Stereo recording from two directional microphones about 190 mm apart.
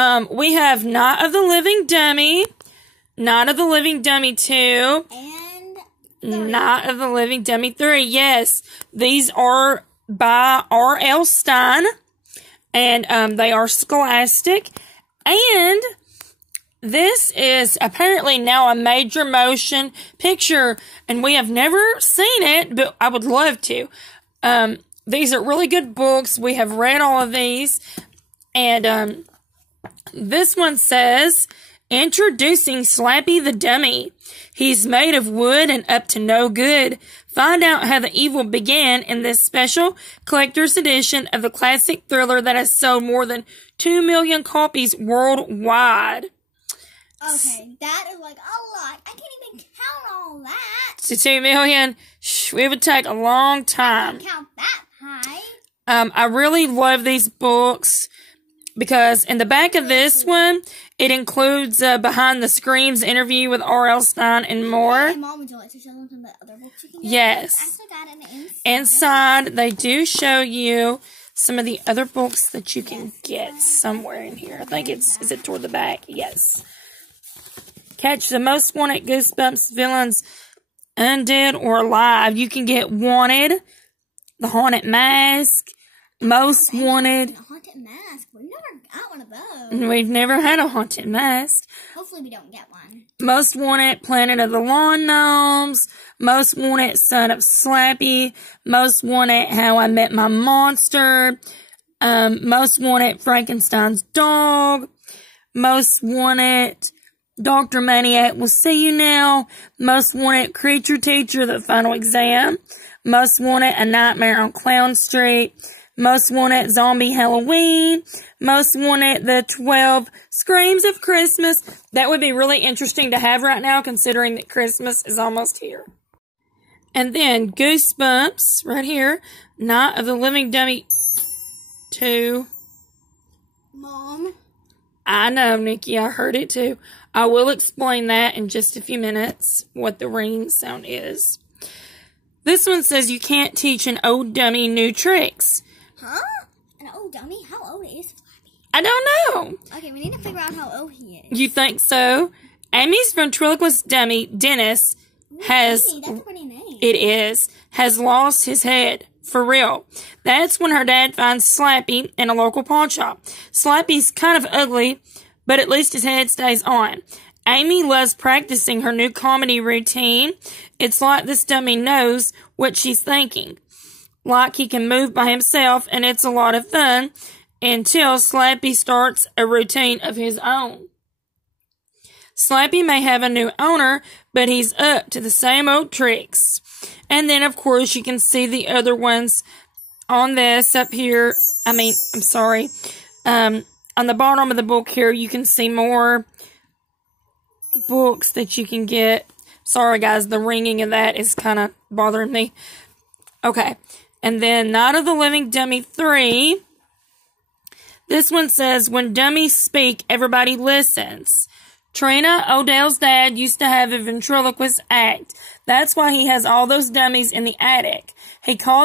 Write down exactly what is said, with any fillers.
Um, we have Night of the Living Dummy, Night of the Living Dummy two, and Night of the Living Dummy three. Yes, these are by R L Stine, and um, they are Scholastic. And this is apparently now a major motion picture, and we have never seen it, but I would love to. Um, these are really good books. We have read all of these, and um, this one says, Introducing Slappy the Dummy. He's made of wood and up to no good. Find out how the evil began in this special collector's edition of the classic thriller that has sold more than two million copies worldwide. Okay, that is like a lot. I can't even count all that. To two million, it would take a long time. I can't count that high. Um, I really love these books because in the back of this one, it includes uh, Behind the Screams interview with R L Stine and more. Hey, Mom, would you like to show them some of the other books you can get? Yes. I actually got it inside. Inside, they do show you some of the other books that you can get somewhere in here. I think it's, is it toward the back? Yes. Catch the most wanted Goosebumps villains, undead or alive. You can get Wanted, The Haunted Mask, Most Wanted. A Haunted Mask. We've never got one of those. We've never had a Haunted Mask. Hopefully we don't get one. Most Wanted, Planet of the Lawn Gnomes. Most Wanted, Son of Slappy. Most Wanted, How I Met My Monster. Um, Most Wanted, Frankenstein's Dog. Most Wanted, Doctor Maniac Will See You Now. Most Wanted, Creature Teacher, The Final Exam. Most Wanted, A Nightmare on Clown Street. Most Wanted, Zombie Halloween. Most Wanted, The twelve Screams of Christmas. That would be really interesting to have right now, considering that Christmas is almost here. And then Goosebumps, right here. Night of the Living Dummy two. Mom. I know, Nikki. I heard it too. I will explain that in just a few minutes, what the ringing sound is. This one says you can't teach an old dummy new tricks. Huh? An old dummy? How old is Flappy? I don't know. Okay, we need to figure out how old he is. You think so? Amy's ventriloquist dummy, Dennis, Ooh, has... Amy, that's a pretty name. It is. Has lost his head. For real. That's when her dad finds Slappy in a local pawn shop. Slappy's kind of ugly, but at least his head stays on. Amy loves practicing her new comedy routine. It's like this dummy knows what she's thinking. Like he can move by himself, and it's a lot of fun until Slappy starts a routine of his own. Slappy may have a new owner, but he's up to the same old tricks. And then, of course, you can see the other ones on this up here. I mean, I'm sorry. Um, on the bottom of the book here, you can see more books that you can get. Sorry, guys, the ringing of that is kind of bothering me. Okay. And then Night of the Living Dummy three. This one says, when dummies speak, everybody listens. Trina, Odell's dad, used to have a ventriloquist act. That's why he has all those dummies in the attic. He called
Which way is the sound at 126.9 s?
Centre (ahead or behind).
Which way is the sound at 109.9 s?
15° left (ahead or behind).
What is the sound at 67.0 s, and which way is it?
A woman's voice, centre (ahead or behind).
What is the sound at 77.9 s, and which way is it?
A woman's voice, 10° right (ahead or behind).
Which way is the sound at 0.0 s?
Centre (ahead or behind).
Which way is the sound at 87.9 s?
40° left (ahead or behind).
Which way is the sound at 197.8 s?
10° right (ahead or behind).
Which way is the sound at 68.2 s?
Centre (ahead or behind).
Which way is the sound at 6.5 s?
5° right (ahead or behind).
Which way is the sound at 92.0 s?
40° left (ahead or behind).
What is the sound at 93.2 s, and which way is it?
Speech, 10° left (ahead or behind).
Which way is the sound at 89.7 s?
10° left (ahead or behind).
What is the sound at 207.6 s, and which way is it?
Speech, 5° right (ahead or behind).